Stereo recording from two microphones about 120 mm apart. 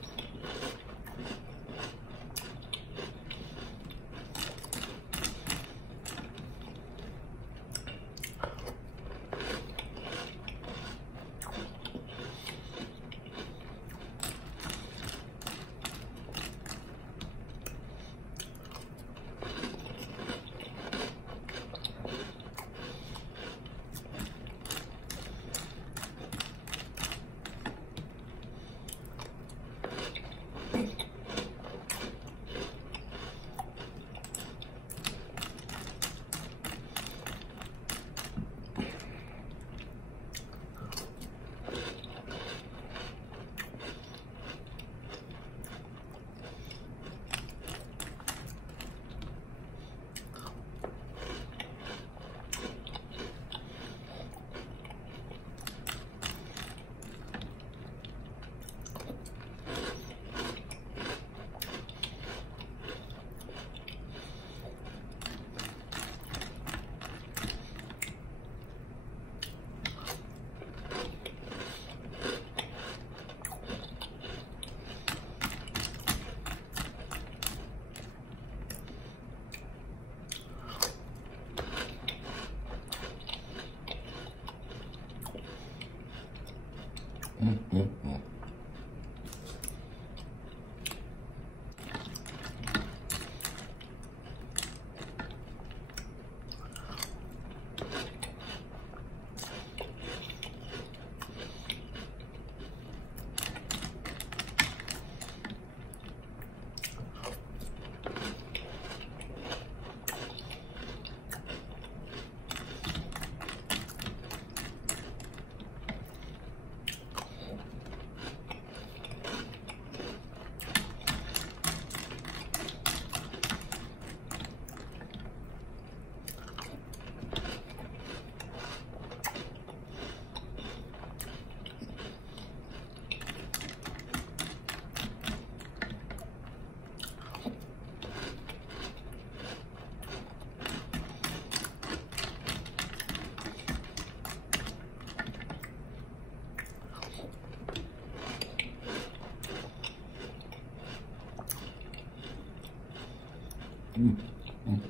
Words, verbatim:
Mm-hmm. Mm. Mm.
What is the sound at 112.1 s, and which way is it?
Typewriter, 15° right (ahead or behind).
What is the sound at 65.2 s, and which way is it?
Mechanisms, 15° right (ahead or behind).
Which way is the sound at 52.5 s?
15° right (ahead or behind).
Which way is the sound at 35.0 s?
10° right (ahead or behind).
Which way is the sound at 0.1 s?
15° right (ahead or behind).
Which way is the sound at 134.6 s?
15° right (ahead or behind).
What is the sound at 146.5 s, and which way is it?
Biting, 15° right (ahead or behind).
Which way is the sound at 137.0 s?
15° right (ahead or behind).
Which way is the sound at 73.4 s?
15° right (ahead or behind).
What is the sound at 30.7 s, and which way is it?
Train, 15° right (ahead or behind).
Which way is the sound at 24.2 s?
15° right (ahead or behind).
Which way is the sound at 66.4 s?
15° right (ahead or behind).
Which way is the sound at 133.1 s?
15° right (ahead or behind).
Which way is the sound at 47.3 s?
15° right (ahead or behind).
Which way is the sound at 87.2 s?
25° right (ahead or behind).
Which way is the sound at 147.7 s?
15° right (ahead or behind).